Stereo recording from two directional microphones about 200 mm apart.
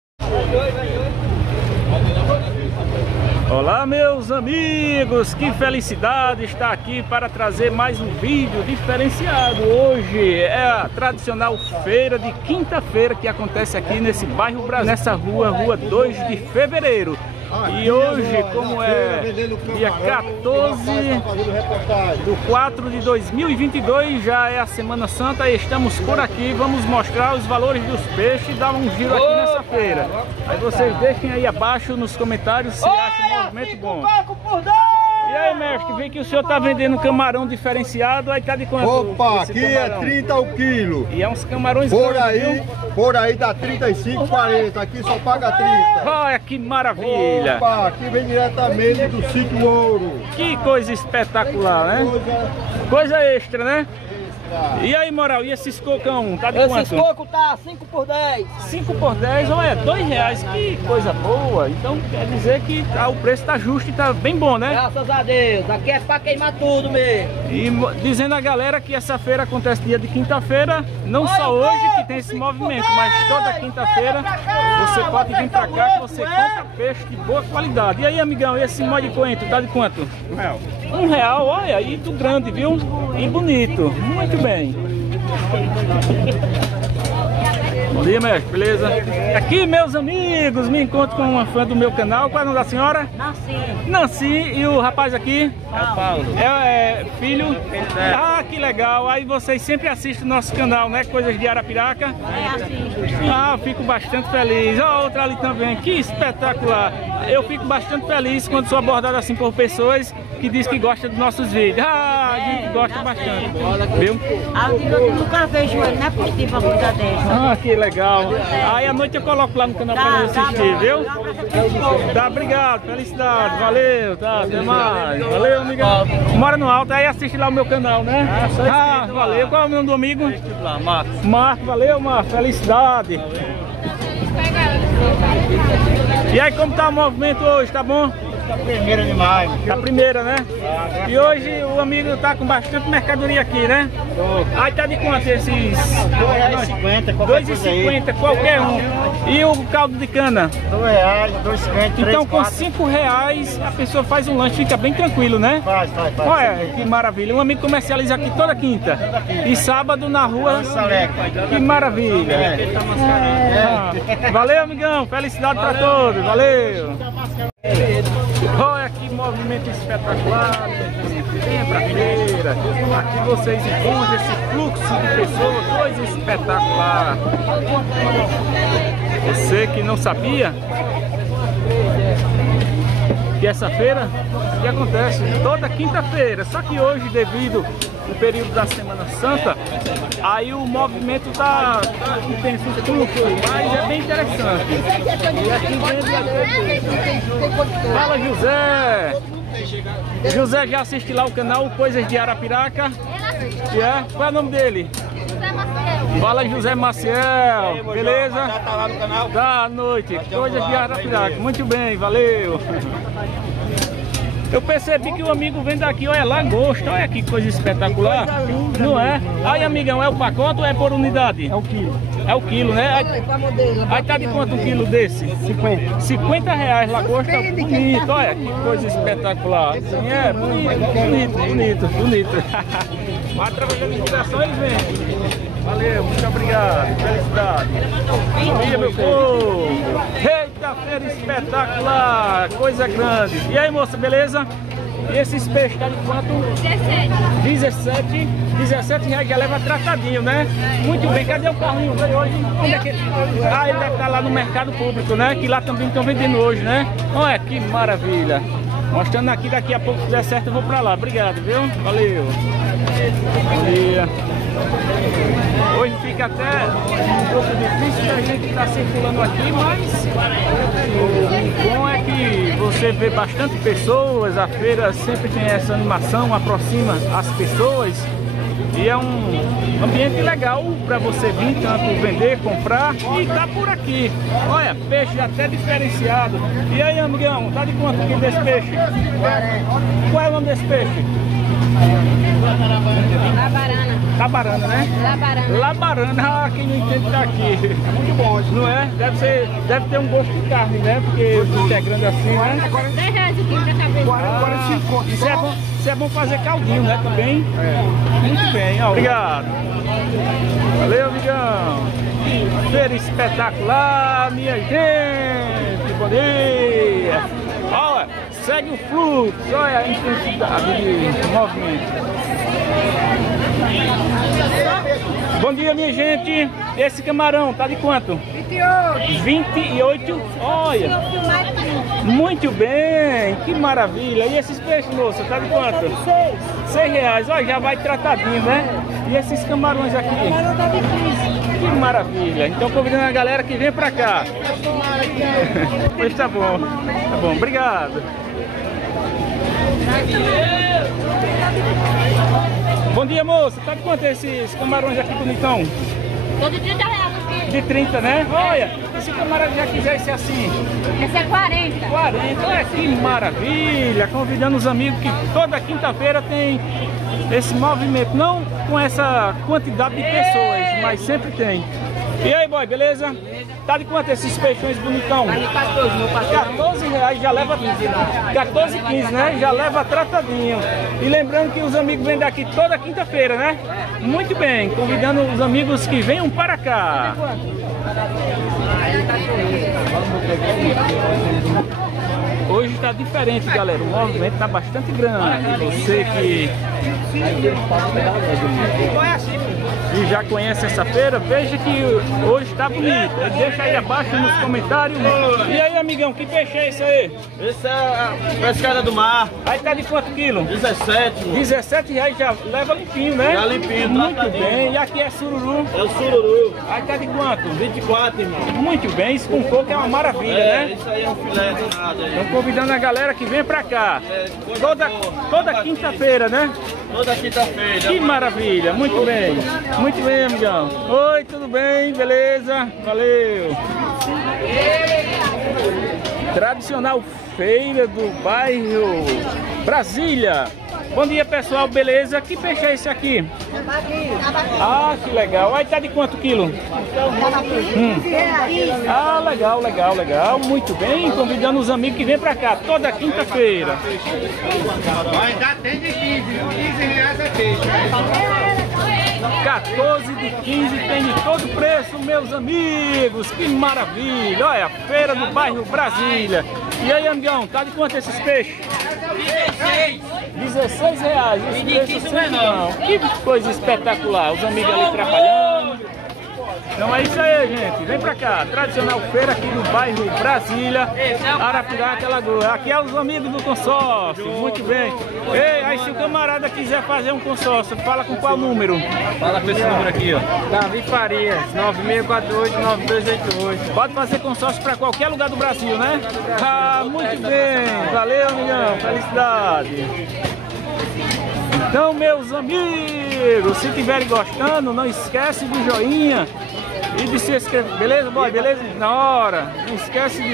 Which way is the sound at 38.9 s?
15° left (ahead or behind).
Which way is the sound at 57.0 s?
25° left (ahead or behind).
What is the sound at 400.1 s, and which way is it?
Speech, 5° right (ahead or behind).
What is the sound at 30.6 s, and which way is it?
Speech, 10° right (ahead or behind).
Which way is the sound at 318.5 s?
15° right (ahead or behind).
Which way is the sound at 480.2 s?
Centre (ahead or behind).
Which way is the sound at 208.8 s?
20° right (ahead or behind).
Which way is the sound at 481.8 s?
15° right (ahead or behind).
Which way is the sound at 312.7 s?
20° right (ahead or behind).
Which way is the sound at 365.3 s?
5° right (ahead or behind).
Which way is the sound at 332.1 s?
Centre (ahead or behind).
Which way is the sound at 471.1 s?
15° right (ahead or behind).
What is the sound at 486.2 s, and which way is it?
Speech, 30° right (ahead or behind).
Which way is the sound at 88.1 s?
10° left (ahead or behind).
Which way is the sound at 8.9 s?
5° right (ahead or behind).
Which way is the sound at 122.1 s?
40° right (ahead or behind).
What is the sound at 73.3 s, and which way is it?
Speech, 15° right (ahead or behind).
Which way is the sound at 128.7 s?
55° right (ahead or behind).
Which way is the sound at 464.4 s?
10° right (ahead or behind).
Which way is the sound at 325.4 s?
15° right (ahead or behind).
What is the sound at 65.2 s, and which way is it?
Speech, 40° left (ahead or behind).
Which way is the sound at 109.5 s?
40° right (ahead or behind).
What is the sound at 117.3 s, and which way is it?
A man's voice, 20° right (ahead or behind).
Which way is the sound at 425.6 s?
15° left (ahead or behind).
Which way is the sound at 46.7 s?
5° left (ahead or behind).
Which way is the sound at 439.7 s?
20° right (ahead or behind).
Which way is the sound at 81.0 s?
10° right (ahead or behind).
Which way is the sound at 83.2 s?
10° right (ahead or behind).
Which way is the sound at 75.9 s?
5° right (ahead or behind).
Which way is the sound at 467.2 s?
25° right (ahead or behind).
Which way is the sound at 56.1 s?
20° right (ahead or behind).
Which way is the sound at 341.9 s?
5° right (ahead or behind).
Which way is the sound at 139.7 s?
20° right (ahead or behind).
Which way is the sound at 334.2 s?
25° right (ahead or behind).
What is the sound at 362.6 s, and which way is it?
Speech, 5° right (ahead or behind).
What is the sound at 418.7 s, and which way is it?
Speech, 5° right (ahead or behind).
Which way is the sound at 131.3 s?
25° right (ahead or behind).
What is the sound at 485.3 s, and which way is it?
Speech, 50° right (ahead or behind).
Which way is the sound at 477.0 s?
10° left (ahead or behind).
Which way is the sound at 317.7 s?
40° right (ahead or behind).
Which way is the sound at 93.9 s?
10° right (ahead or behind).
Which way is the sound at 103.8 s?
50° right (ahead or behind).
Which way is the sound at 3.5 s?
15° right (ahead or behind).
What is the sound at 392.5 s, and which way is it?
Speech, 35° right (ahead or behind).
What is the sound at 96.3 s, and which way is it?
Speech, 40° right (ahead or behind).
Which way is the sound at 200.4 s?
20° right (ahead or behind).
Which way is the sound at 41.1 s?
5° right (ahead or behind).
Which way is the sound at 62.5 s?
15° left (ahead or behind).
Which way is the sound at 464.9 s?
5° left (ahead or behind).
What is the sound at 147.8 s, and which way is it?
A man's voice, 5° right (ahead or behind).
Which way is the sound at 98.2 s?
35° right (ahead or behind).